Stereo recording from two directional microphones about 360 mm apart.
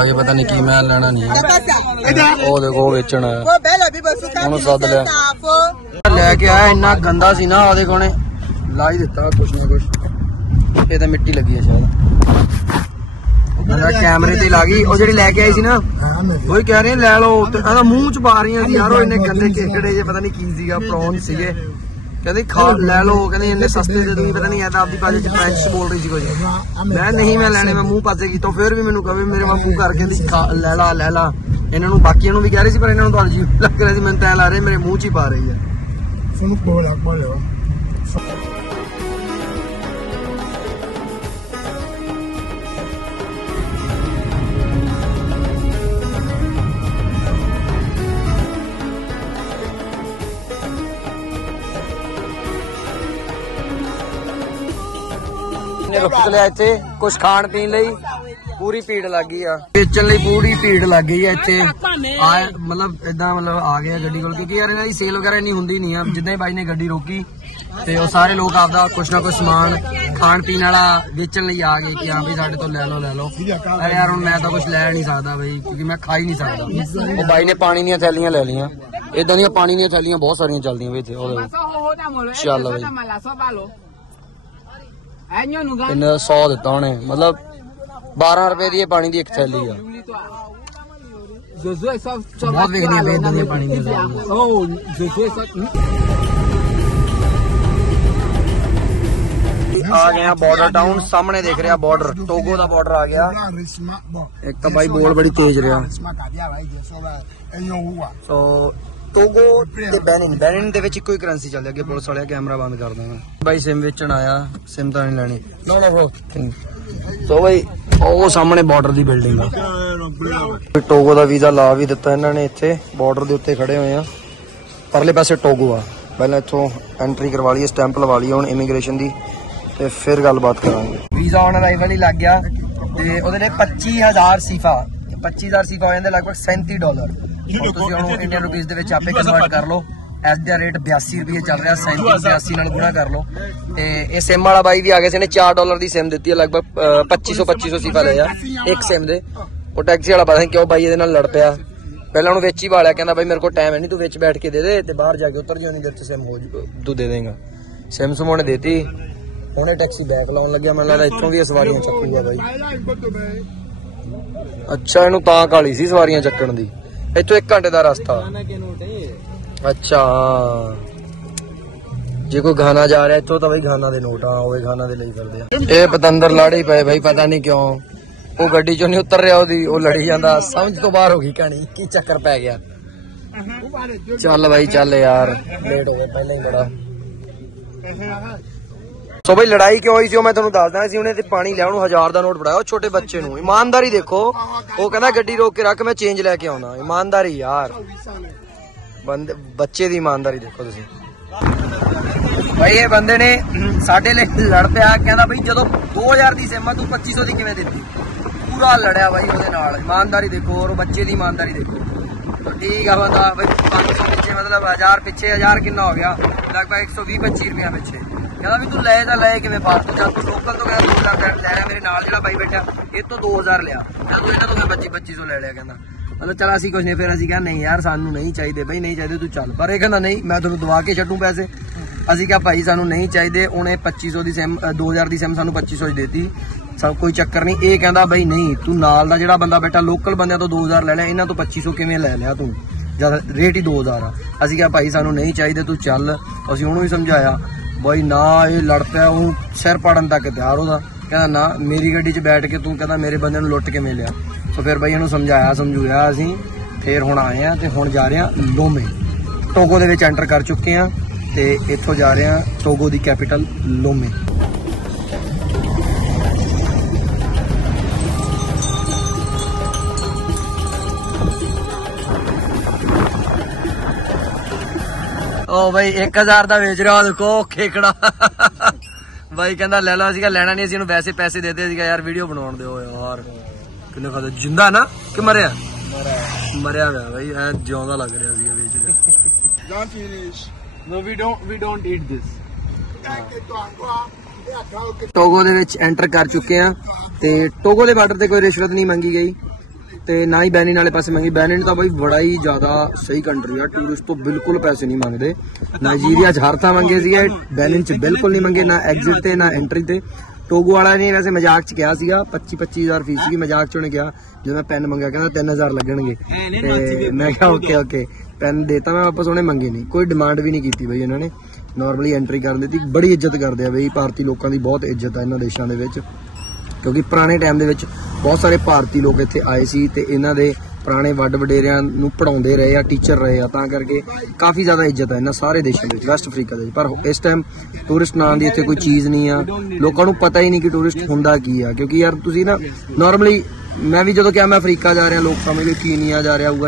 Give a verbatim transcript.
ये पता नहीं की मैं लेना नहीं ओ देखो बेचना सद लिया लैके आया इन्ना गंदा सी ना ओदे कोने लाई दिता कुछ ना कुछ ये तो मिट्टी लगी है शायद कैमरे ते ला गई और जेडी लैके आई सी ना वही कह रहे लै लो मुंह च पा रही थी यार इन्ने गंदे केकड़े जे पता नहीं की सीगा प्रॉन सीगे कहते खा लै लो कहते इन्ने सस्ते दे दूंगी पता नहीं है आपकी भाषा च फ्रेंच बोल रही थी कुछ मैं नहीं मैं लैने मैं मुंह पासे की तो फिर भी मैनू कहे मेरे मुंह करके लै ला लै ला इन्होंने बाकियों भी कह रही थी पर इन्होंने तो अजीब लग रहा थी मैं तय ला रहे मेरे मुंह च ही पा रही है रुक लिया इत्थे कुछ खाण पीण लई पूरी भीड़ लग गई है बेचण लई पूरी भीड़ लग गई है इत्थे मतलब इदा मतलब आ गया गड्डी कोल क्योंकि यार इन्हां दी सेल वगैरह इन्नी हुंदी नहीं है जिद्दां ही भाई ने गड्डी रोकी ते ओह सारे लोग आपदा कुछ ना कुछ समान खाण पीण वाला बेचण लई आ गए कि हां भाई साडे तो लै लो लै लो अरे यार हुण मैं तो कुछ लै नहीं सकदा भाई क्योंकि मैं खा ही नहीं सकदा ओह भाई ने पानी दी थैलियां लै लियां इदां दी पानी दी थैलियां बहुत सारियां चलदियां वे इत्थे ओह चल भाई इन्हें सौ दिता उन्हें मतलब बारह रुपए दी पानी दी एक थैली है बहुत बिकदी पानी दी आ गया बॉर्डर टाउन सामने देख रहा बॉर्डर टोगो का बॉर्डर आ गया एक तो भाई बोल बड़ी तेज रहा सो टोगो ते बेनिन बेनिन दे विच इक्को ही करंसी चलदी अगे पुलिस वाले कैमरा बंद कर देना भाई सिम बेचण आया सिम तो नहीं लेनी नो नो ब्रो तो भाई ओ सामने बॉर्डर दी बिल्डिंग है टोगो दा वीजा ला भी दिता इन्होंने इत्थे बॉर्डर दे उत्ते खड़े हुए हैं परले पासे टोगो आ पहले इत्थों एंट्री करवा ली स्टैंप लवा ली हुण इमीग्रेशन दी ते फिर गलबात करांगे वीजा ऑन अराइवल ही लग गया ते ओदे लिए पच्ची हजार सीफा पच्ची हजार सीफा हो जांदे लगभग सैंती डॉलर इंडियन रुपीज आपे कन्वर्ट कर लो एट द रेट बयासी रुपये चल रहा सैंती बयासी गुणा कर लो ये सिम वाला भाई भी आ गया चार डॉलर की सिम दी है लगभग पच्ची सौ पच्ची सौ सीफा लिया एक सिम दे वो टैक्सी वाला पता नहीं क्यों भाई ये लड़ पाया पहले उन्होंने विच ही वालिया कहना भाई मेरे को टाइम है नहीं तू विच बैठ के दे दे बाहर जाके उतर जानी देर सिम हो तू दे देगा सिम सुम उन्हें देती उन्हें टैक्सी बैक लाउन लग्या मैं लगता इतों भी सवारियां चक्की भाई अच्छा इनू तां काली सी सवारियां चक्कण दी इथों एक घंटे का रास्ता अच्छा जे कोई गाना जा रहा इथों तो भाई गाना दे नोट हाँ वो गाना दे लई फिरदे ए पतंदर लड़ी पे भाई पता नहीं क्यों वो गड्डी चों नहीं उतर रहा वो लड़ी जांदा समझ तो बाहर हो गई कहानी की चक्कर पै गया चल भाई चल यार, लेट हो गया पहले ही बड़ा। सो भाई लड़ाई क्यों हुई थी मैं तुहानू दसदा सी। उन्हें पानी लिया हजार का नोट फड़ाया छोटे बच्चे नू। ईमानदारी देखो, वो कहना गड्डी रोक के रख मैं चेंज लैके आना। ईमानदारी यार, बंदे बच्चे दी ईमानदारी देखो तुसी। भाई ये बंदे ने साडे ले लड़ पिया, कहना भाई जदों दो हजार की सिम तू पच्ची सौ की किवें दित्ती। पूरा लड़िया भाई ओहदे नाल। ईमानदारी देखो और बच्चे की ईमानदारी देखो। तो ठीक है बंदा भाई पांच सौ पिछे मतलब हजार पिछे हजार कितना हो गया, लगभग एक सौ भी पच्ची रुपया पिछे। कहना भी तू ले तो ले कि फालतू जा तू लोकल तो कहना दो हजार लै मेरे नाल जो भाई बैठा ये तो दो हजार लिया, तू इन्होंने तो मैं पच्ची पच्ची सौ ले लिया। कहना मतलब चल असी कुछ नहीं, फिर असी कहा नहीं यार सानू नहीं चाहिए भाई, नहीं चाहिए तू चल। पर यह कहना नहीं मैं तुहानू दवा के छड्डू पैसे। असी क्या भाई सानू नहीं चाहिए। उन्हें पच्ची सौ की सिम दो हजार की सिम सानू पच्ची सौ देती, सब कोई चक्कर नहीं। ये कहता भाई नहीं तू नाल दा जिहड़ा बंदा बैठा लोकल बंदे तो दो हजार ले लिया, इन्हों तो पच्ची सौ किवें ले लिया तू, जद रेट ही दो हजार आ। असी क्या भाई सानू नहीं चाहिए तू चल। असी उन्होंने भी समझाया भाई ना ये लड़ पिया, वो सिर पाड़न तक तैयार होता। कहना ना मेरी गड्डी च बैठ के तू कहता मेरे बंदे लुट के मिलिया। तो फिर भाई इन्होंने समझाया समझाया असी फिर हुण आए हैं तो हुण जा रहे हैं लोमे। टोगो दे विच एंटर कर चुके हैं तो इत्थों जा रहे हैं टोगो दी कैपिटल लोमे। ओ भाई एक हजार का बेच रहा देखो खेकड़ा। भाई कहता ले लो, असीं लेना नहीं, असीं वैसे पैसे देते यार वीडियो बनाउण दिओ यार। किन्ने खाता जिंदा ना कि मरिया मरिया गया भाई, ऐ जिउंदा लग रहा सी बेच के। Don't finish. No, we don't we don't eat this. Togo they which enter कर चुके हैं ते टोगो दे बार्डर ते कोई रिश्वत नहीं मंगी गई ते ना ही बेनिन वाले पासे मंगी। बेनिन तो भाई बड़ा ही ज्यादा सही कंट्री है, टूरिस्ट तो बिल्कुल पैसे नहीं मंगते। नाइजीरिया च हर था मंगे सी, बेनिन च बिल्कुल नहीं मंगे, ना एग्जिट ते ना एंट्री ते। टोगो वाला ने वैसे मजाक च कहा सीगा पच्ची पच्ची हजार फीस की, मजाक च उन्हें कहा जो मैं पेन मंगया कहना तीन हजार लगनगे। मैं कहा ओके ओके पेन देता मैं वापस, उन्हें मंगे नहीं, कोई डिमांड भी नहीं की भाई इन्होंने, नॉर्मली एंट्री कर दी। बड़ी इज्जत करते हैं भाई भारतीय लोगों की, बहुत इज्जत है इन्होंने देशों के, क्योंकि पुराने टाइम के बहुत सारे भारतीय लोग इत्थे आए सी ते इन्हां दे पुराने वड वडेरियां नूं पढ़ाउंदे रहे आ, टीचर रहे आ, तां करके काफ़ी ज़्यादा इज्जत है इन्हां सारे देशों में, वैस्ट अफ्रीका दे। पर इस टाइम टूरिस्ट नाम की इत्थे कोई चीज़ नहीं आ, लोगों को पता ही नहीं कि टूरिस्ट हुंदा की आ। क्योंकि यार तुसीं ना नॉर्मली मैं भी जो क्या मैं अफ्रीका जा रहा, लोग समझ लो कीनिया जा रहा होगा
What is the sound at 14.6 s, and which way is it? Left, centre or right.
A man's voice, centre.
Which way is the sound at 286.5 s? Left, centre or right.
Centre.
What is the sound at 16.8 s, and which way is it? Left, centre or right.
A man's voice, centre.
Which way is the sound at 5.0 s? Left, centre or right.
Centre.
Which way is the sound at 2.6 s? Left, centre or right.
Centre.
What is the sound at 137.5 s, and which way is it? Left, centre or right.
Speech, centre.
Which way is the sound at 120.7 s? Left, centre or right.
Centre.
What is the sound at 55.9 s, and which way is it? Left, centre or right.
Speech, centre.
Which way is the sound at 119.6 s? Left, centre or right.
Right.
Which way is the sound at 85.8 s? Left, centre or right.
Centre.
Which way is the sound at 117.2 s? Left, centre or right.
Centre.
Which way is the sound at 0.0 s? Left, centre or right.
Centre.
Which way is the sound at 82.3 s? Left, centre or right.
Centre.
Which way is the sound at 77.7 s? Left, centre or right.
Centre.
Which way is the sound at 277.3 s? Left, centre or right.
Centre.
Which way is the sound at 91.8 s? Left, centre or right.
Centre.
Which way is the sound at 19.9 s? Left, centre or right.
Centre.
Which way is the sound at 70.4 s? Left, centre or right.
Centre.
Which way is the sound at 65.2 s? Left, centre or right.
Centre.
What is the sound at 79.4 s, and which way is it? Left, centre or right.
A man's voice, centre.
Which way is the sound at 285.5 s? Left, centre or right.
Left.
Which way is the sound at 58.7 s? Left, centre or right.
Centre.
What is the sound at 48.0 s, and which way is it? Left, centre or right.
Music, centre.